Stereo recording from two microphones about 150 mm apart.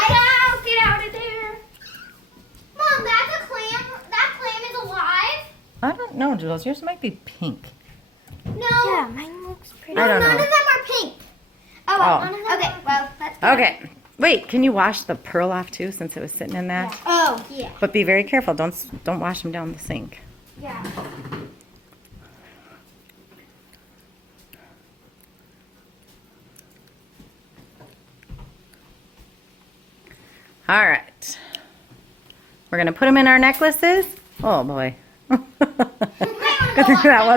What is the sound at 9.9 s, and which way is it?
A child's voice, 15° right (ahead or behind).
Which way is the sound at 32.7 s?
10° right (ahead or behind).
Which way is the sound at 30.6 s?
10° right (ahead or behind).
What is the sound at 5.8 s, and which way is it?
Speech, 25° right (ahead or behind).